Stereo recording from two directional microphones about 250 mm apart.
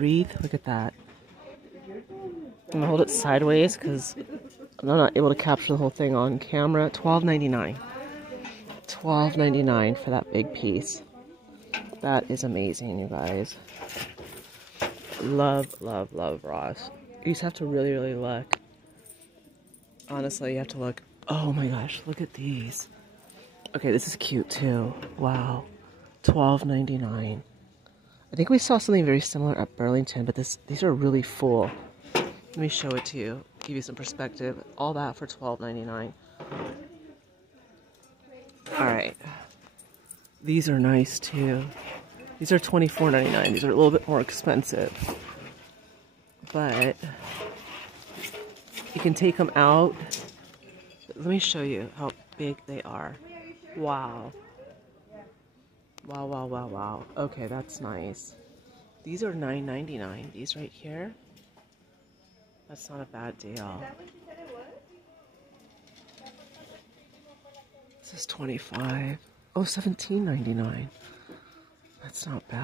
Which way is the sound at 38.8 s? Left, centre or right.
Centre.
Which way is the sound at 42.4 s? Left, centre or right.
Right.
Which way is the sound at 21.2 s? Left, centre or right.
Centre.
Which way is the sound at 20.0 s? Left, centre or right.
Centre.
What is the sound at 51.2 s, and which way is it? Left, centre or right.
Speech, centre.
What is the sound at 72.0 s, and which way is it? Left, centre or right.
Speech, centre.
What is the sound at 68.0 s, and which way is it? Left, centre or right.
Speech, centre.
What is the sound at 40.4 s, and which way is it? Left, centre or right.
Speech, right.